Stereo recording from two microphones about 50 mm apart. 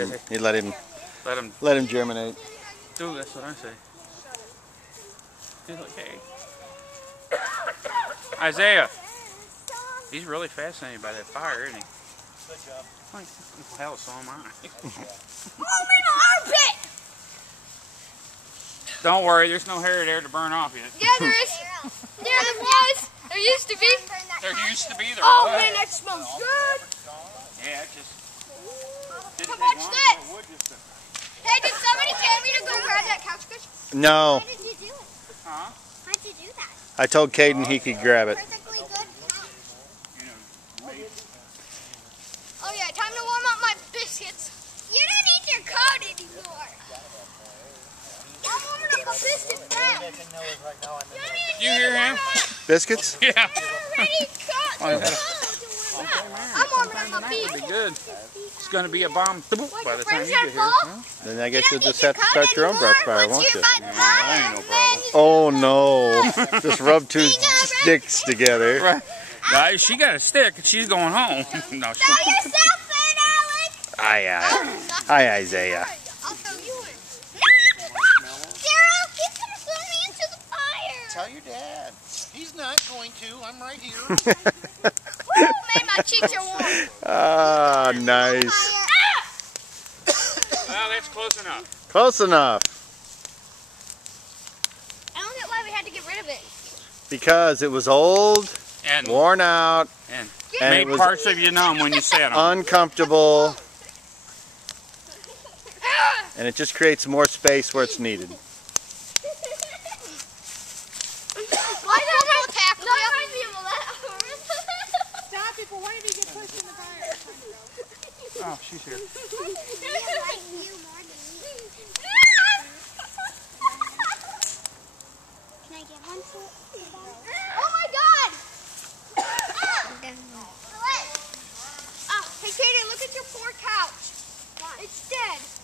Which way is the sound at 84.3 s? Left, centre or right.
Right.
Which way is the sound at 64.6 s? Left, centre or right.
Left.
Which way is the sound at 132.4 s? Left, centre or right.
Right.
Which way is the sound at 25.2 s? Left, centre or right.
Left.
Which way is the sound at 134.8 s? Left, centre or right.
Right.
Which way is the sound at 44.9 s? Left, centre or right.
Right.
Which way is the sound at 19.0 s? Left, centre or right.
Left.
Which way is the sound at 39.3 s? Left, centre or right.
Right.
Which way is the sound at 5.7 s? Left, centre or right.
Centre.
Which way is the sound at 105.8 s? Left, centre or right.
Centre.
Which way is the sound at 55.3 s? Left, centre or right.
Right.